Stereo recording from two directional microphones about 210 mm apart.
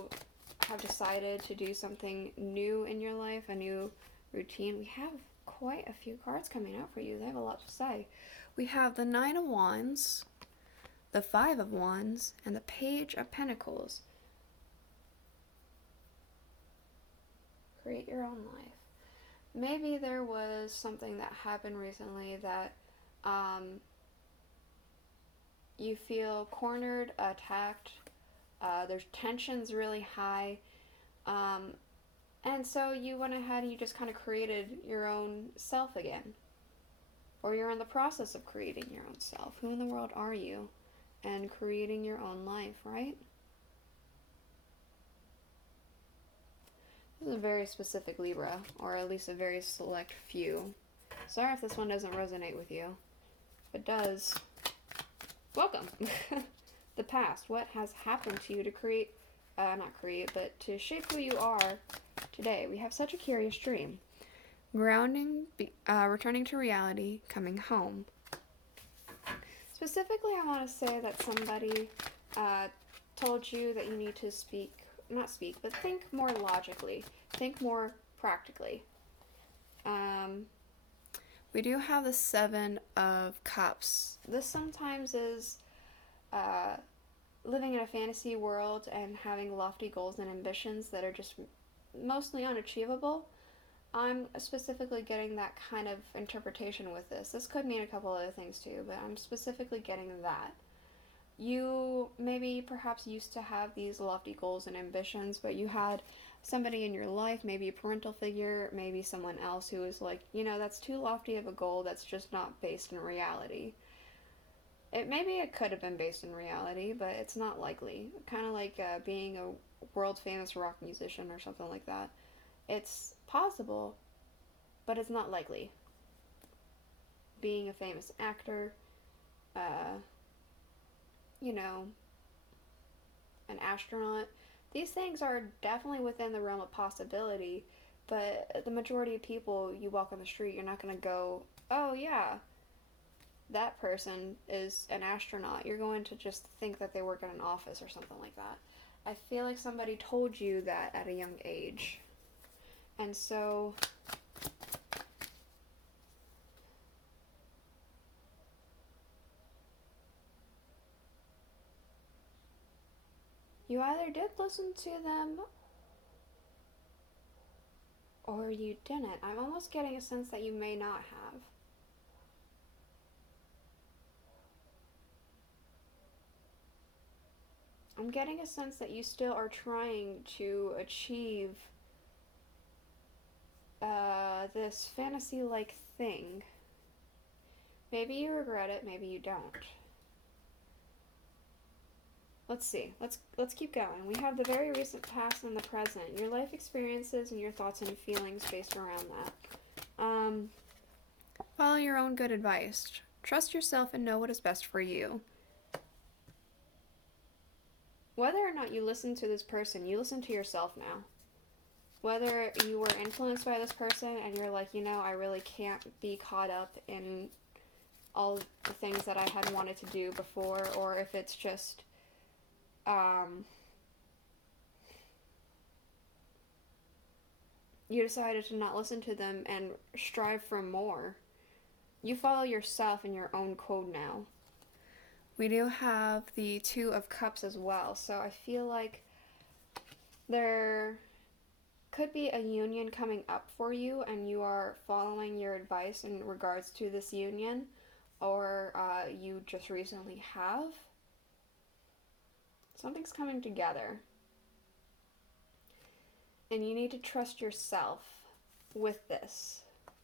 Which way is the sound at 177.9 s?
30° left (ahead or behind).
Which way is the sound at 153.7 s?
20° left (ahead or behind).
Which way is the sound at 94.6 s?
25° left (ahead or behind).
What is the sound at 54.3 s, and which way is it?
Shuffling cards, 15° left (ahead or behind).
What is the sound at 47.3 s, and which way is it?
Speech, 25° left (ahead or behind).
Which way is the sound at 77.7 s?
30° left (ahead or behind).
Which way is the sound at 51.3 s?
35° left (ahead or behind).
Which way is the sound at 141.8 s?
30° left (ahead or behind).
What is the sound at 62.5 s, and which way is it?
Speech, 30° left (ahead or behind).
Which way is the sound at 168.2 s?
30° left (ahead or behind).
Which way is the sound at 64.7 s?
55° left (ahead or behind).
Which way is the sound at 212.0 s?
30° left (ahead or behind).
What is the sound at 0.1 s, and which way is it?
Speech, 20° left (ahead or behind).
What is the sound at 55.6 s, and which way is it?
Speech, 35° left (ahead or behind).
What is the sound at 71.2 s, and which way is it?
Speech, 20° left (ahead or behind).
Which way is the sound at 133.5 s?
30° left (ahead or behind).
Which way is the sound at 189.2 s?
30° left (ahead or behind).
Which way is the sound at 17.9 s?
25° left (ahead or behind).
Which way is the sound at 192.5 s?
30° left (ahead or behind).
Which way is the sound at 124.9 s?
30° left (ahead or behind).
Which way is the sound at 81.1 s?
55° left (ahead or behind).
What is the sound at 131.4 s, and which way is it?
Speech, 25° left (ahead or behind).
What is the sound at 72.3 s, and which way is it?
Speech, 30° left (ahead or behind).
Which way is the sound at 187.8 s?
30° left (ahead or behind).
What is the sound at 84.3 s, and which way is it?
Speech, 35° left (ahead or behind).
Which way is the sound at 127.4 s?
30° left (ahead or behind).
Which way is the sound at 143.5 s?
30° left (ahead or behind).